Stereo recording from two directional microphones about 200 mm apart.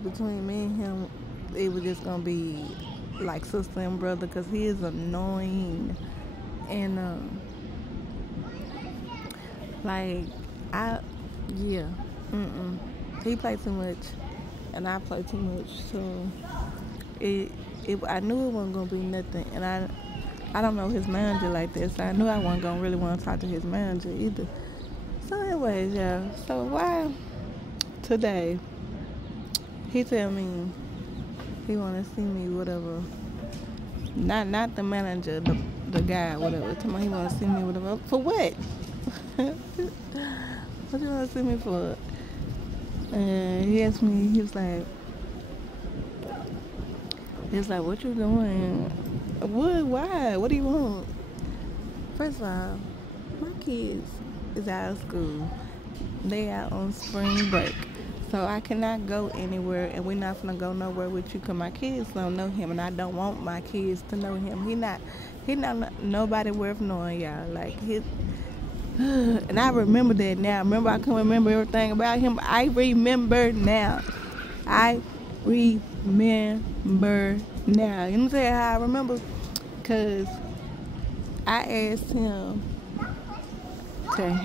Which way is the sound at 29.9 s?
5° left (ahead or behind).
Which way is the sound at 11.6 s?
15° left (ahead or behind).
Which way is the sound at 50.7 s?
20° left (ahead or behind).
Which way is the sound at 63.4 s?
15° left (ahead or behind).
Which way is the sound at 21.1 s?
10° left (ahead or behind).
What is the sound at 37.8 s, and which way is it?
Speech, 10° right (ahead or behind).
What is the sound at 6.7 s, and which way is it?
Speech, 10° left (ahead or behind).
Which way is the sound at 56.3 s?
10° left (ahead or behind).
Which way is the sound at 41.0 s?
15° left (ahead or behind).